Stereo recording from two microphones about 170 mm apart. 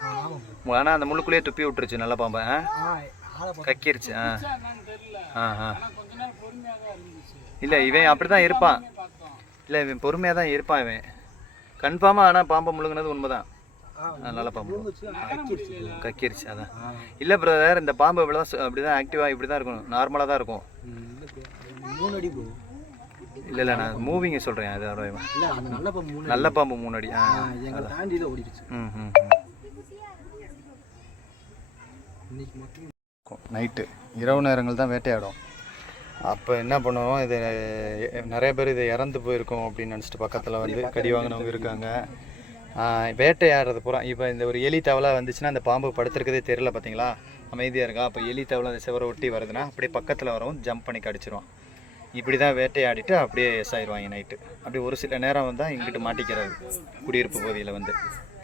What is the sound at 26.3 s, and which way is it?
Speech, 10° right (ahead or behind).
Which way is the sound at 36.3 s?
10° right (ahead or behind).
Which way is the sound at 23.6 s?
10° right (ahead or behind).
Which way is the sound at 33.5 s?
Centre (ahead or behind).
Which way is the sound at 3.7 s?
10° right (ahead or behind).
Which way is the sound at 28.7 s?
15° right (ahead or behind).